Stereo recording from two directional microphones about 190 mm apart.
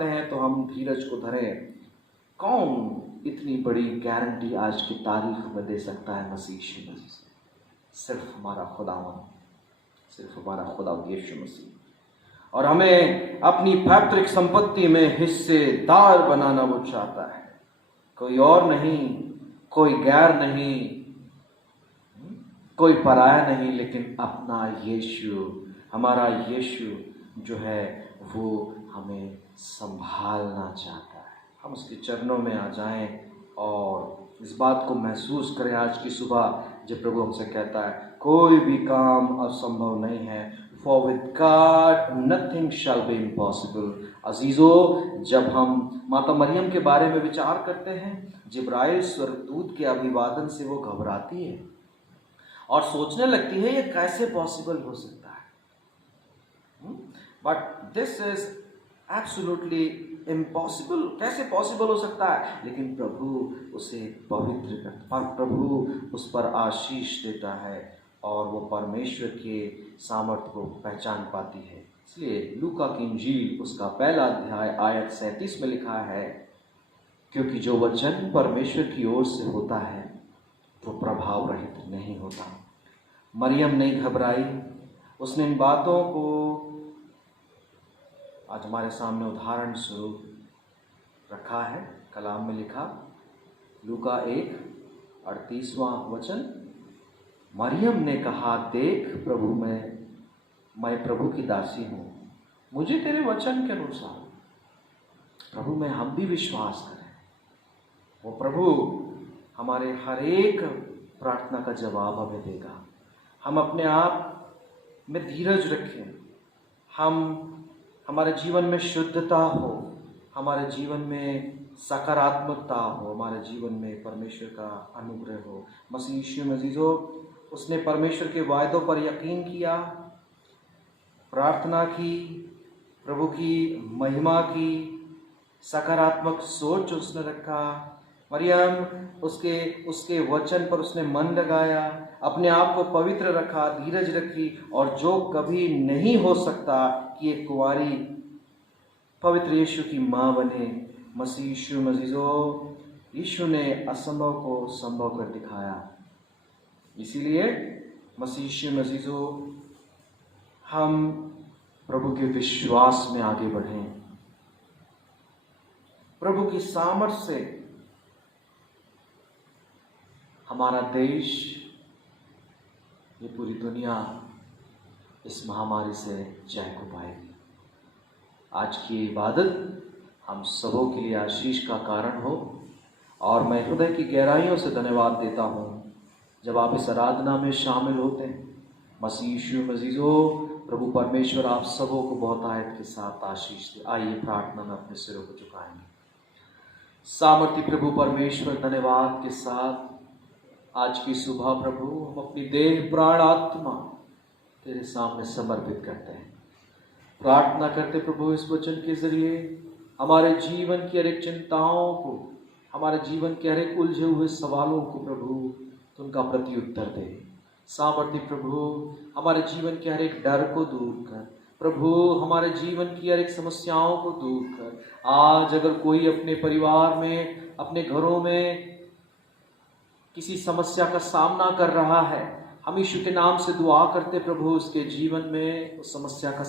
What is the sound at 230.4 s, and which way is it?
A man's voice, 30° right (ahead or behind).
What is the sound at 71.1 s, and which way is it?
Speech, 20° right (ahead or behind).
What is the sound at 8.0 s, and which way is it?
A man's voice, 30° right (ahead or behind).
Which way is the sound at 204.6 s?
25° right (ahead or behind).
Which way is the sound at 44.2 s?
25° right (ahead or behind).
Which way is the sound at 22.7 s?
30° right (ahead or behind).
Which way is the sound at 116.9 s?
25° right (ahead or behind).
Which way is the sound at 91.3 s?
25° right (ahead or behind).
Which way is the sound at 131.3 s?
25° right (ahead or behind).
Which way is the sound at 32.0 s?
25° right (ahead or behind).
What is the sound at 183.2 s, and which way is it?
Speech, 30° right (ahead or behind).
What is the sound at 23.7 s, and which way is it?
A man's voice, 25° right (ahead or behind).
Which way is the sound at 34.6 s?
25° right (ahead or behind).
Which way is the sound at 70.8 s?
25° right (ahead or behind).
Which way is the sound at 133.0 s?
25° right (ahead or behind).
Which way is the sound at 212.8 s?
30° right (ahead or behind).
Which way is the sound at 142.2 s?
25° right (ahead or behind).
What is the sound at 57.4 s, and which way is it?
A man's voice, 25° right (ahead or behind).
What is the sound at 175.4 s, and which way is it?
Speech, 30° right (ahead or behind).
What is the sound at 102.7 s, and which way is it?
Speech, 30° right (ahead or behind).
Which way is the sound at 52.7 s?
25° right (ahead or behind).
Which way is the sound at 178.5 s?
25° right (ahead or behind).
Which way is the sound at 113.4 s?
30° right (ahead or behind).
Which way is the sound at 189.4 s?
25° right (ahead or behind).